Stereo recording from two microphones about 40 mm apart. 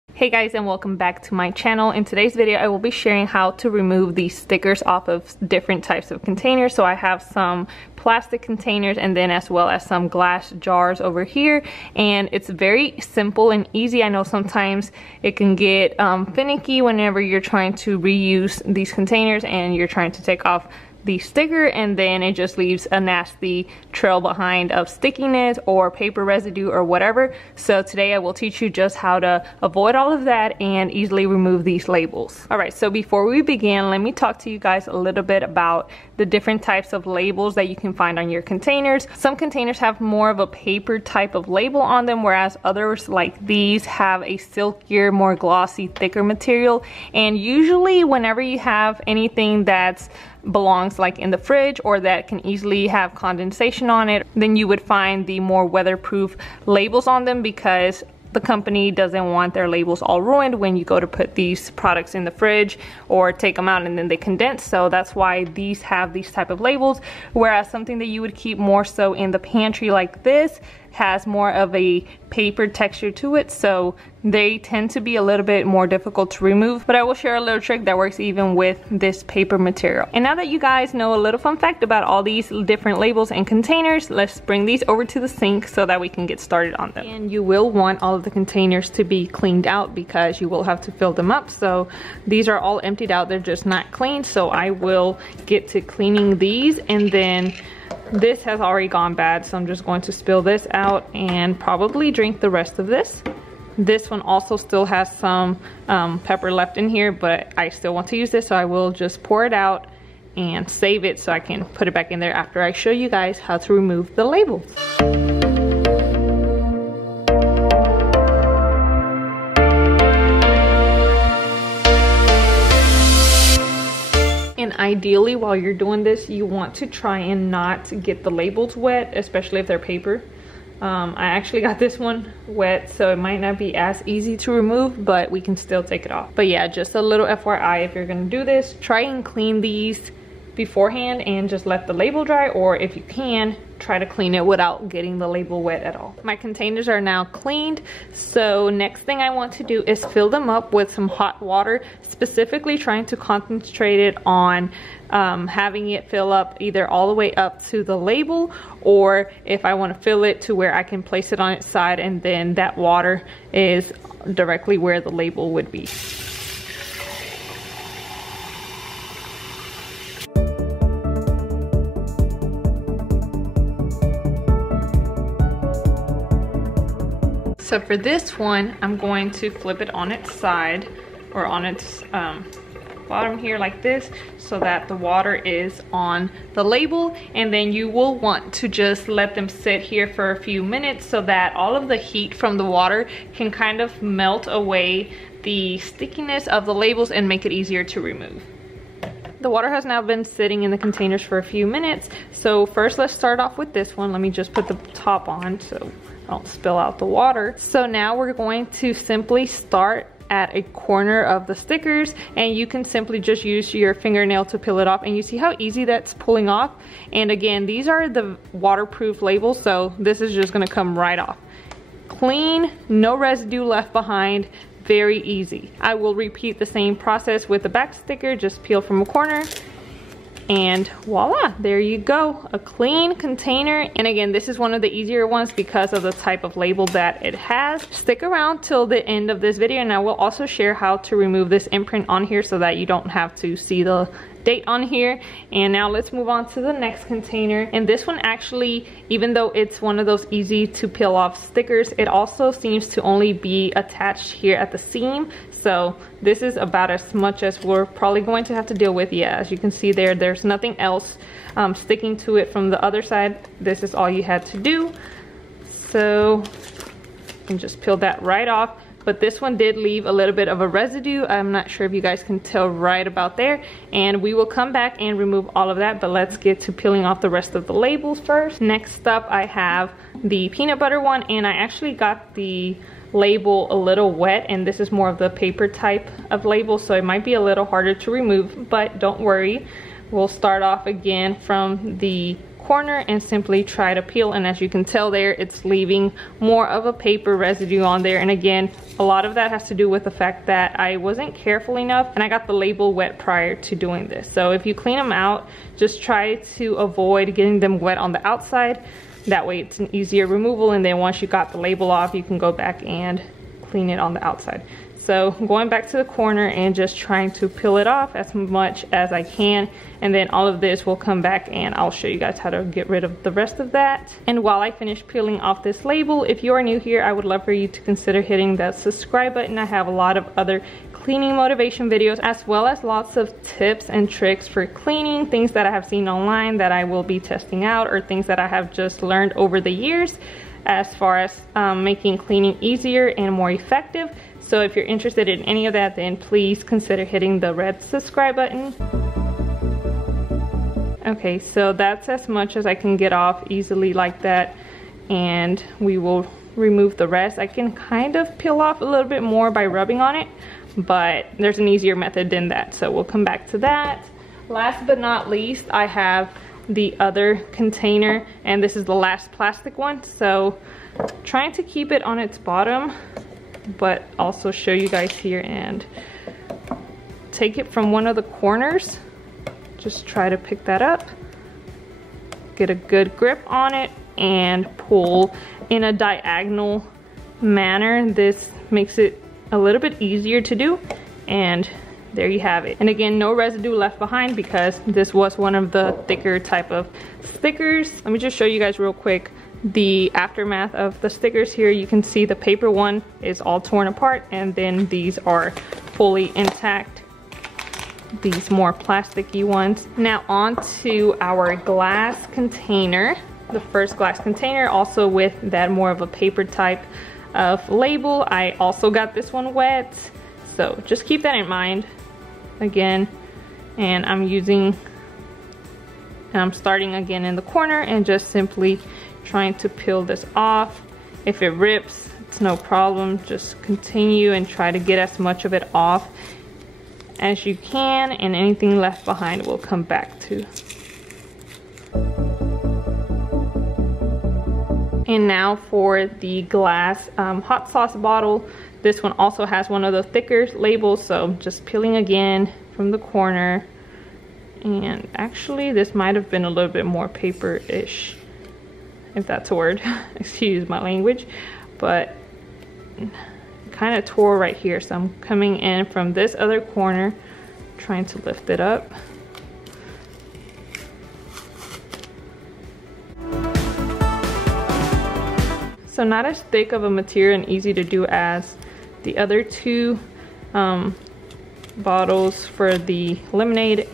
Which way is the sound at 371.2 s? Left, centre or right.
Right.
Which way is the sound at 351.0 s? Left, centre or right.
Right.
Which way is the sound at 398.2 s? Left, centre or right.
Right.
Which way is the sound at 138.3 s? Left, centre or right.
Right.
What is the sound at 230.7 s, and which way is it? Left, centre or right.
Speech, right.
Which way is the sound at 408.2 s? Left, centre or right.
Right.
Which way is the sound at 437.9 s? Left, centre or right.
Right.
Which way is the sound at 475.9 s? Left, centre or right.
Right.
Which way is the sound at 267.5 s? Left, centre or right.
Right.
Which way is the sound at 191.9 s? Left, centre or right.
Right.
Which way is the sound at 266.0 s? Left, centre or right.
Right.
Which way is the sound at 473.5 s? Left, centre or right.
Centre.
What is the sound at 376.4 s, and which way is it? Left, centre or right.
Music, centre.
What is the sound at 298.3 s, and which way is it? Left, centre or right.
A woman's voice, right.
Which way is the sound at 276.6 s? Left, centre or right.
Right.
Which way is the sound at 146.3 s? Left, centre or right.
Right.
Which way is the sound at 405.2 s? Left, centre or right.
Centre.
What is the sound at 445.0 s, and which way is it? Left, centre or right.
A woman's voice, right.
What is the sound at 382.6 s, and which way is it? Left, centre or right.
A woman's voice, right.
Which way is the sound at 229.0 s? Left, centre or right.
Centre.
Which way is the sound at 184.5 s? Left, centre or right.
Centre.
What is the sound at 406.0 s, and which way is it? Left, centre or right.
Speech, right.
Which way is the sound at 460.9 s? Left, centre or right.
Right.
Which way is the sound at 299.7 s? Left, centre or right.
Right.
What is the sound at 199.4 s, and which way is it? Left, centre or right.
A woman's voice, right.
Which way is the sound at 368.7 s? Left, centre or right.
Right.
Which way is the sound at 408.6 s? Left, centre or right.
Right.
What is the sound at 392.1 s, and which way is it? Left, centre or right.
Speech, right.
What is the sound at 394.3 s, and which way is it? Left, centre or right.
Speech, right.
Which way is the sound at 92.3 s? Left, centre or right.
Right.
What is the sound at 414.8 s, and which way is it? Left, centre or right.
Speech, right.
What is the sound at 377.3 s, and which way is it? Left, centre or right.
A woman's voice, right.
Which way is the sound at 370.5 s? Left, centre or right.
Centre.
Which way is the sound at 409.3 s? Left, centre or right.
Right.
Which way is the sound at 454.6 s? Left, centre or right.
Right.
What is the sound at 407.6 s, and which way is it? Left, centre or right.
Music, centre.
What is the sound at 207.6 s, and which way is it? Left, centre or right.
A woman's voice, right.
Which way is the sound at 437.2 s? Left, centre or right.
Right.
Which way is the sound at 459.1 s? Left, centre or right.
Right.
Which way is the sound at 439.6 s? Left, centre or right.
Right.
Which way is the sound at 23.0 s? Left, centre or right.
Centre.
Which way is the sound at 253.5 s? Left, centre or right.
Right.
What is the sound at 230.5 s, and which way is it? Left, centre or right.
Dog, right.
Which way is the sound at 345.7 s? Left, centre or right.
Right.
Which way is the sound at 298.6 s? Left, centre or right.
Right.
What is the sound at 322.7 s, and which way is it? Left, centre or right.
Speech, right.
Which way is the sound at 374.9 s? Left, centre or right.
Right.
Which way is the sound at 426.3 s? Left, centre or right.
Right.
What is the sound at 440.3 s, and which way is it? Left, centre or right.
Speech, centre.